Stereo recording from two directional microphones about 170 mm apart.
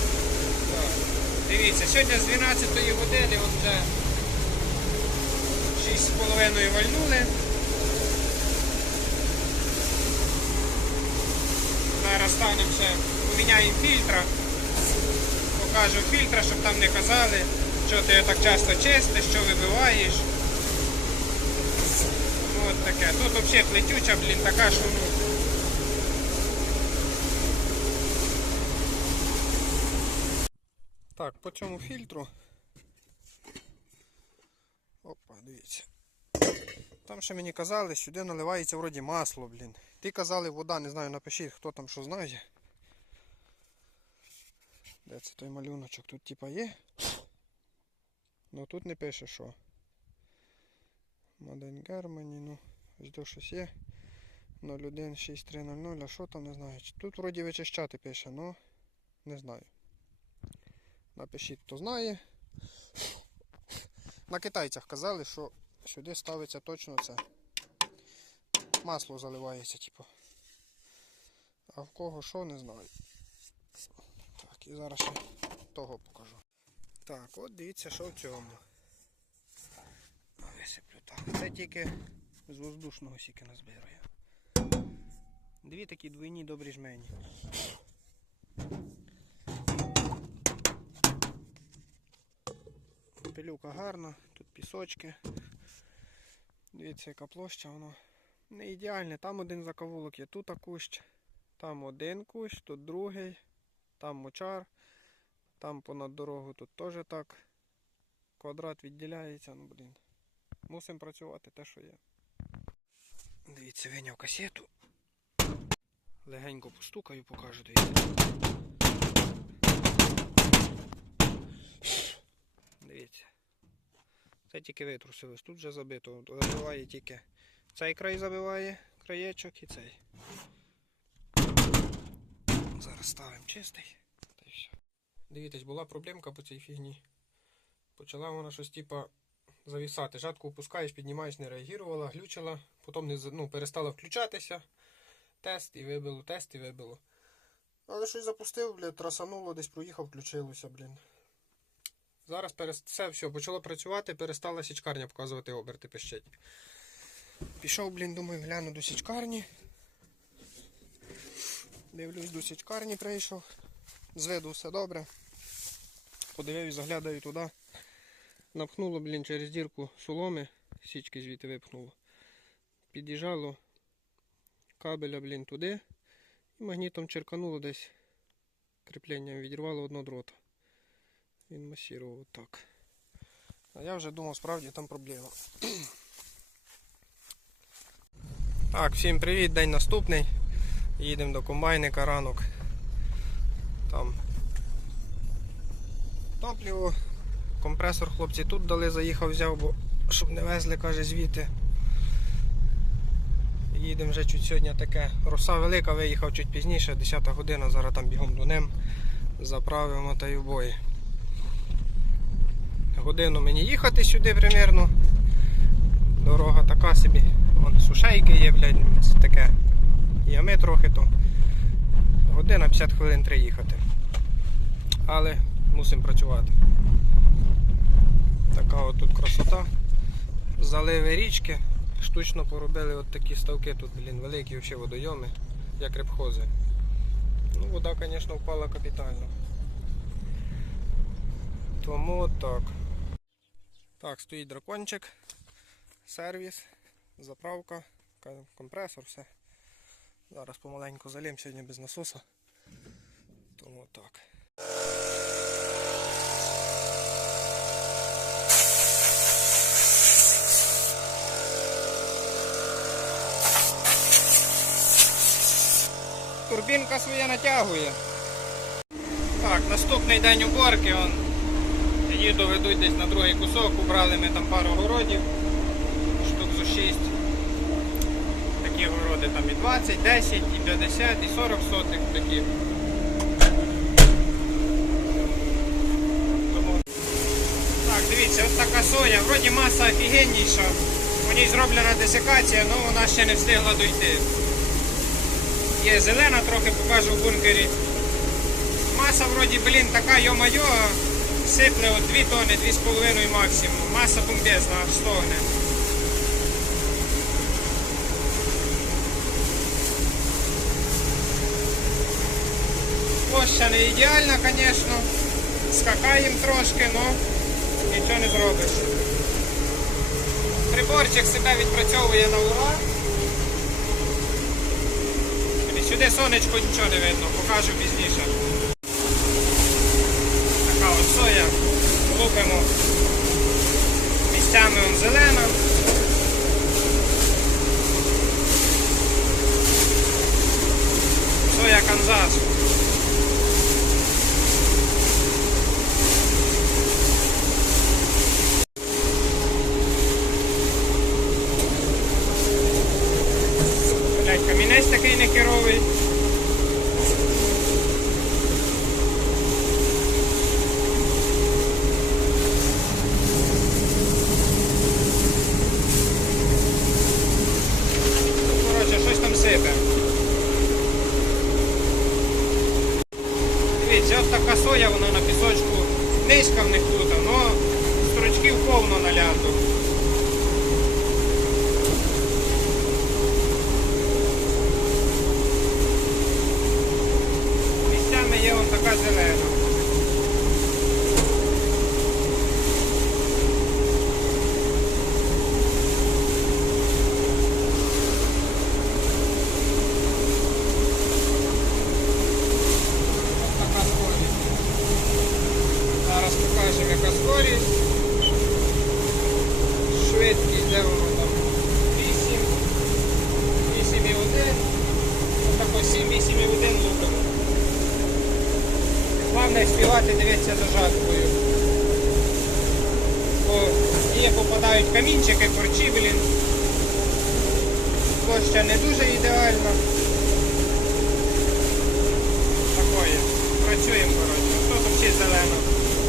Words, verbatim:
Дивіться, сьогодні з дванадцятої години вже шість з половиною вальнули. Зараз станемо ще, поміняємо фільтра. Покажу фільтра, щоб там не казали, що ти так часто чистиш, що вибиваєш. Ось таке. Тут взагалі плетюча, блін, така, що ну. Так, по цьому фільтру. Опа, дивіться. Там ще мені казали, сюди наливається вроді масло, блін. Ті казали вода, не знаю, напишіть, хто там що знає. Де це той малюночок? Тут типа є. Ну тут не пише що. Made in Germany, ну, ось до щось є. нуль один шість три нуль нуль, а що там, не знаю. Тут вроді вичищати пише, ну, не знаю. Напишіть, хто знає. На китайцях казали, що сюди ставиться точно це. Масло заливається, типу. А в кого що, не знаю. Так, і зараз ще того покажу. Так, от дивіться, що в цьому. Висиплю так. Це тільки з воздушного сіки назбираю. Дві такі двойні добрі жмені. Пилюка гарна, тут пісочки. Дивіться, яка площа, воно не ідеальне. Там один закавулок є, тут кущ, там один кущ, тут другий, там мочар, там понад дорогу тут теж так. Квадрат відділяється, ну блін. Мусимо працювати те, що є. Дивіться, виняв касету. Легенько постукаю, покажу, дивіться. Дивіться. Це тільки витрусилось, тут вже забито. Забиває тільки цей край забиває, краєчок і цей. Зараз ставимо чистий. Та й все. Дивіться, була проблемка по цій фігні. Почала вона щось типа завісати. Жатку опускаєш, піднімаєш, не реагувала, глючила, потім не, ну, перестала включатися. Тест і вибило, тест і вибило. Але щось запустив, блядь, трасануло, десь проїхав, включилося, блін. Зараз перест... все, все, почало працювати, перестала січкарня показувати оберти, пищить. Пішов, блін, думаю, гляну до січкарні. Дивлюсь, до січкарні прийшов. З виду все добре. Подивився, заглядаю туди. Напхнуло, блін, через дірку соломи, січки звідти випхнуло. Під'їжджало кабеля, блін, туди. І магнітом черкануло десь кріпленням, відірвало одно дрота. Він масірував так. А я вже думав, справді там проблема. Так, всім привіт, день наступний. Їдемо до комбайника, ранок. Там топливо, компресор хлопці тут дали, заїхав, взяв, бо щоб не везли, каже, звідти. Їдемо вже чуть сьогодні таке. Роса велика, виїхав чуть пізніше, десята година, зараз там бігом до ним. Заправимо та й в бої. Годину мені їхати сюди примірно. Дорога така собі. Вон сушейки є, блядь, це таке. Ями трохи то. Година п'ятдесят хвилин треба їхати. Але мусимо працювати. Така от тут красота. Заливи річки. Штучно поробили от такі ставки тут, блін, великі, взагалі водойоми, як рибхози. Ну, вода, звісно, впала капітально. Тому от так. Так, стоїть дракончик, сервіс, заправка, компресор, все. Зараз помаленьку залім, сьогодні без насоса. Тому так. Турбінка своє натягує. Так, наступний день уборки. Он, її доведуть десь на другий кусок. Убрали ми там пару городів. Штук зо шість. Такі городи там і двадцять, десять, і п'ятдесят, і сорок сотих такі. Тому... Так, дивіться, ось така соя. Вроді маса офігенніша. У ній зроблена десикація, але вона ще не встигла дойти. Є зелена, трохи покажу в бункері. Маса вроді, блін, така, йо-майо, сипле от дві тони, дві з половиною максимум. Маса бомбезна, аж стогне. Площа не ідеальна, звісно. Скакаємо трошки, але нічого не зробиш. Приборчик себе відпрацьовує на ура. Сюди сонечко нічого не видно, покажу пізніше. Така ось соя. Лупимо. Місцями он зелена. Соя Канзас. Камінець такий нехеровий. Коротше, щось там сипе. Дивіться, ось така соя, вона на пісочку низька в них тут, але стручків повно налято. Є вон така зелена. Така скорість. Зараз покажемо, яка скорість. Швидкість, де воно там? вісім, вісім і один. Отако сім, вісім і один лупимо. Головне співати, дивіться, за жаткою. Бо є попадають камінчики, корчі, блін. Площа не дуже ідеальна. Такої. Працюємо, коротше. Хто там ще зелено?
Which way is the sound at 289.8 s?
10° right (ahead or behind).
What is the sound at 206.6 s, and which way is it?
Speech, 10° right (ahead or behind).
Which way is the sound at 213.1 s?
10° right (ahead or behind).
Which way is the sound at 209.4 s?
5° right (ahead or behind).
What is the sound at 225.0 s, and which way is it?
Speech, 10° right (ahead or behind).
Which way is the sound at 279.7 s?
15° right (ahead or behind).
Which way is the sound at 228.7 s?
15° right (ahead or behind).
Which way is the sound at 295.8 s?
5° right (ahead or behind).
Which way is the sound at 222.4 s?
10° right (ahead or behind).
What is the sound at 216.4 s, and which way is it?
Speech, 5° right (ahead or behind).